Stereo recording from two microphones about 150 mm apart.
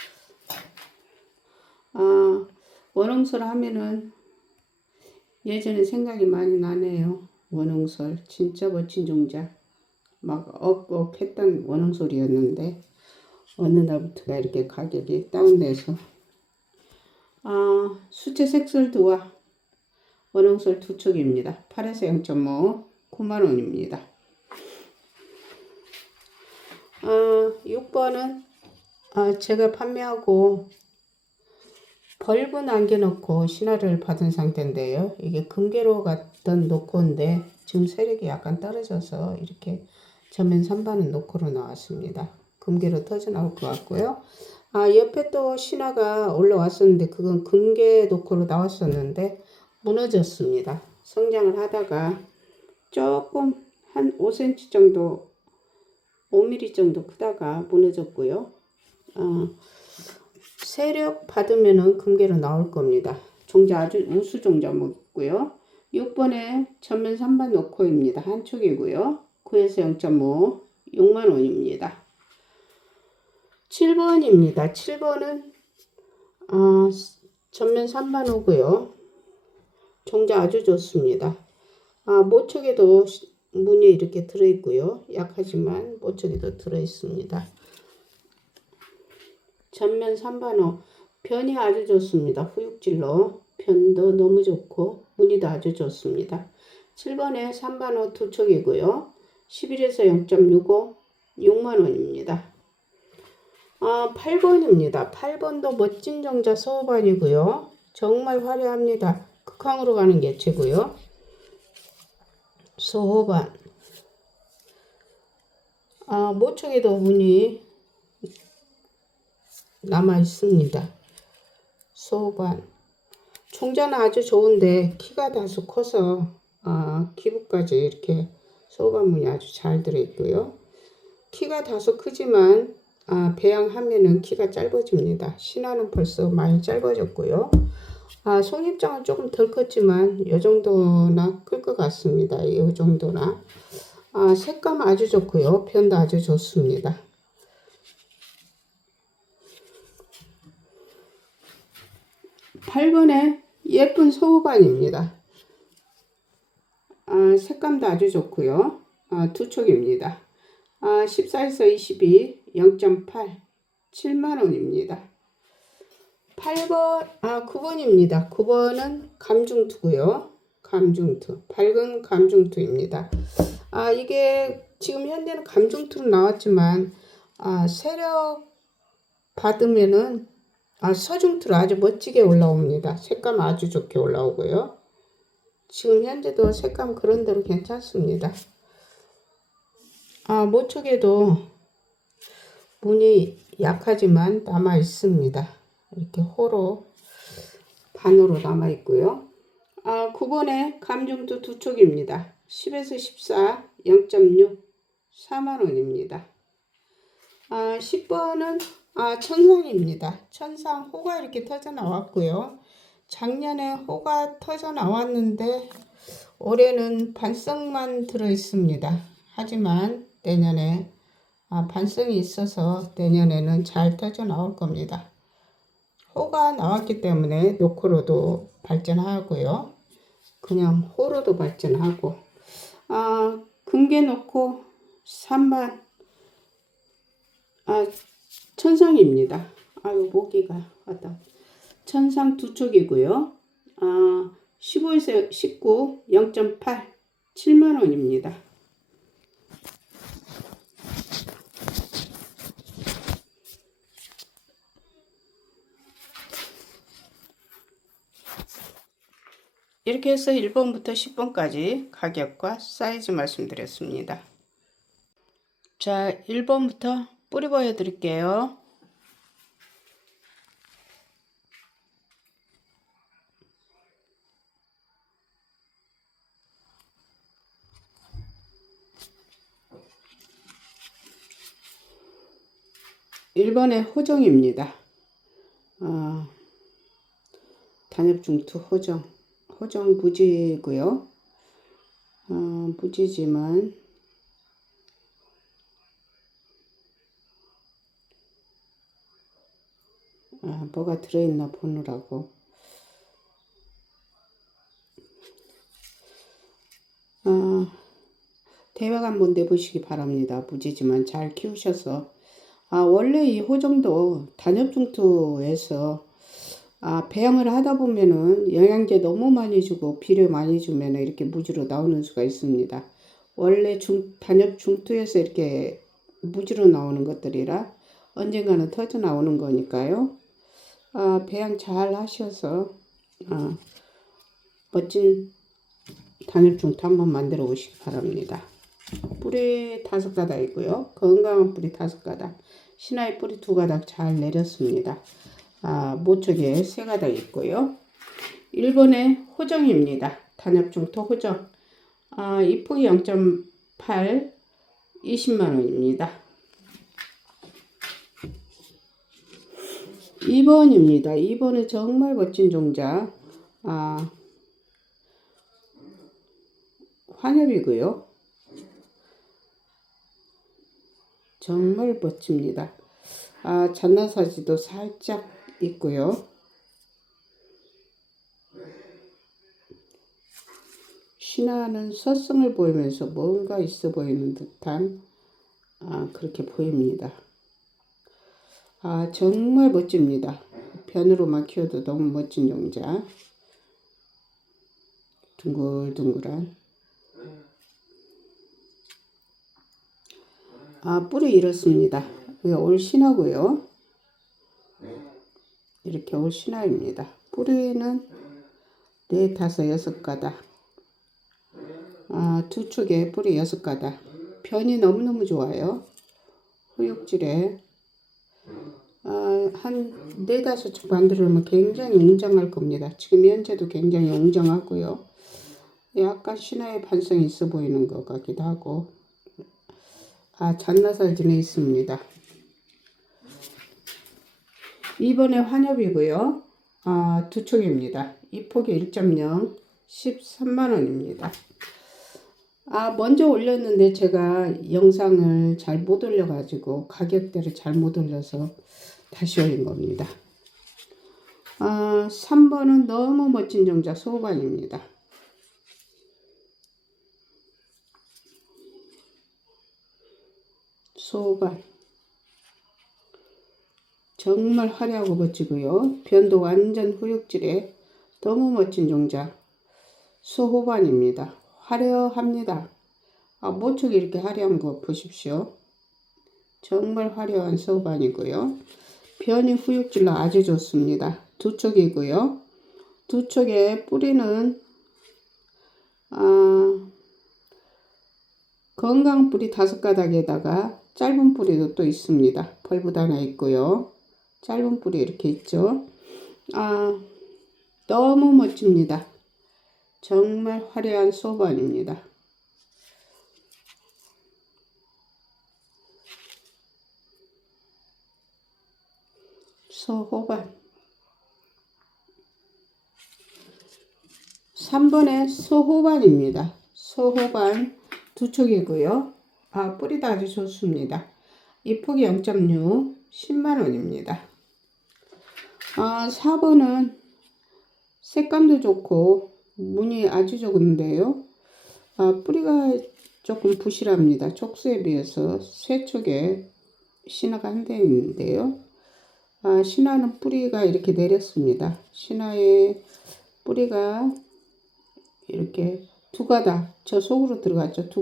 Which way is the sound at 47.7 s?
Centre (ahead or behind).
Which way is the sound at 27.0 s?
Centre (ahead or behind).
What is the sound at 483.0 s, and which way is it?
Speech, 5° right (ahead or behind).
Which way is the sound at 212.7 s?
45° right (ahead or behind).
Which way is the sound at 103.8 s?
5° left (ahead or behind).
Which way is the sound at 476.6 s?
5° right (ahead or behind).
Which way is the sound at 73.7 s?
Centre (ahead or behind).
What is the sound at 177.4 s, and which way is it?
Speech, centre (ahead or behind).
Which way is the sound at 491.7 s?
35° right (ahead or behind).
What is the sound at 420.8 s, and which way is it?
Speech, 10° right (ahead or behind).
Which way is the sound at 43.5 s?
10° left (ahead or behind).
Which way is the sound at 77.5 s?
5° right (ahead or behind).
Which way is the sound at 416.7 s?
5° right (ahead or behind).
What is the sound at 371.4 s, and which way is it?
Speech, 10° right (ahead or behind).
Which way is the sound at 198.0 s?
5° left (ahead or behind).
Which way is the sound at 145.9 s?
30° right (ahead or behind).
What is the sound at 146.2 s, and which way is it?
Speech, centre (ahead or behind).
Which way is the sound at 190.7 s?
Centre (ahead or behind).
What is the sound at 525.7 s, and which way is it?
Speech, 5° right (ahead or behind).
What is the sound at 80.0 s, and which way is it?
A woman's voice, centre (ahead or behind).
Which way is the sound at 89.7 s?
5° left (ahead or behind).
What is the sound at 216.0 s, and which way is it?
Speech, centre (ahead or behind).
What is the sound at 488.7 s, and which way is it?
Speech, 5° right (ahead or behind).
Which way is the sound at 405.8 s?
5° right (ahead or behind).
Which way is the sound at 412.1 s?
5° right (ahead or behind).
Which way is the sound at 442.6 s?
Centre (ahead or behind).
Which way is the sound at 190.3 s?
Centre (ahead or behind).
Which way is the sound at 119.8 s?
Centre (ahead or behind).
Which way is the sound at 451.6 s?
5° right (ahead or behind).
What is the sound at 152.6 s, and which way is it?
Speech, centre (ahead or behind).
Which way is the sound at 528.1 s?
10° right (ahead or behind).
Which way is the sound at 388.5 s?
5° right (ahead or behind).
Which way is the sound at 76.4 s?
Centre (ahead or behind).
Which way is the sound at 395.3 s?
5° right (ahead or behind).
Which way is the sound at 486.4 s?
5° right (ahead or behind).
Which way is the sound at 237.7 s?
Centre (ahead or behind).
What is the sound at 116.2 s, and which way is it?
A woman's voice, centre (ahead or behind).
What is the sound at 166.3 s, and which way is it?
Speech, centre (ahead or behind).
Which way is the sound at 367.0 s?
10° right (ahead or behind).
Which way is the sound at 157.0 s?
Centre (ahead or behind).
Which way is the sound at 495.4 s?
5° right (ahead or behind).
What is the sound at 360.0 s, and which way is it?
Speech, centre (ahead or behind).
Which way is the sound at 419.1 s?
10° right (ahead or behind).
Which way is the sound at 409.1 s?
5° right (ahead or behind).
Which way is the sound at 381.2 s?
10° right (ahead or behind).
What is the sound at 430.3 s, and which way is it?
Speech, 10° right (ahead or behind).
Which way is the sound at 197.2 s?
Centre (ahead or behind).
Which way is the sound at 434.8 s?
Centre (ahead or behind).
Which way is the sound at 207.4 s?
Centre (ahead or behind).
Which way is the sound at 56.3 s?
Centre (ahead or behind).